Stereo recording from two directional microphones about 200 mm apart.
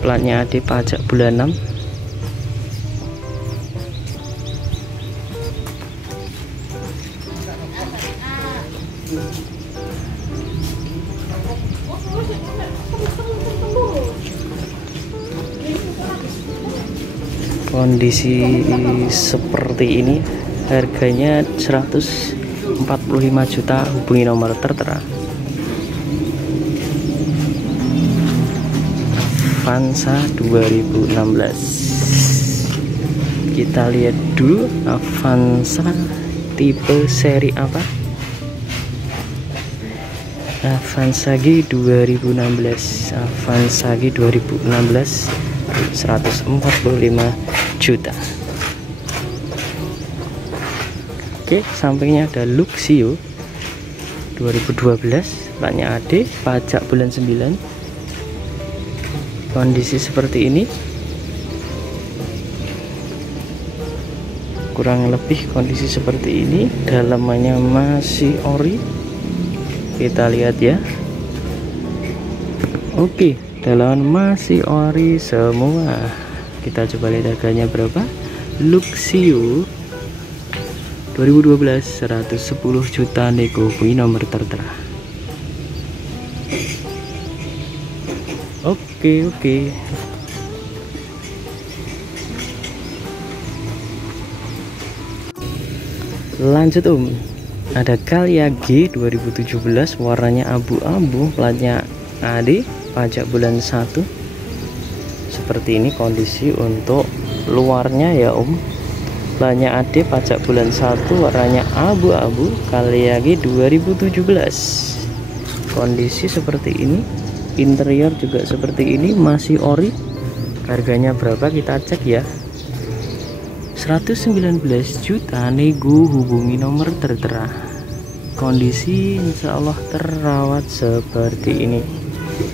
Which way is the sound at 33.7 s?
Centre (ahead or behind).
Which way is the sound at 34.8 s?
15° left (ahead or behind).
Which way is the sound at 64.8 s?
20° left (ahead or behind).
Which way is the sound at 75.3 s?
Centre (ahead or behind).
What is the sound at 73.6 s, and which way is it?
Speech, 10° left (ahead or behind).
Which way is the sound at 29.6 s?
10° left (ahead or behind).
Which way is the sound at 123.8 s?
5° left (ahead or behind).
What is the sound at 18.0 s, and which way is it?
Speech, 15° left (ahead or behind).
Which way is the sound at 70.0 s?
5° left (ahead or behind).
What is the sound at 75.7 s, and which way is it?
Speech, 15° left (ahead or behind).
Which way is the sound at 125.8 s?
15° left (ahead or behind).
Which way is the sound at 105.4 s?
10° left (ahead or behind).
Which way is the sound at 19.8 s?
Centre (ahead or behind).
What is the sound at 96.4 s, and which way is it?
Speech, 10° left (ahead or behind).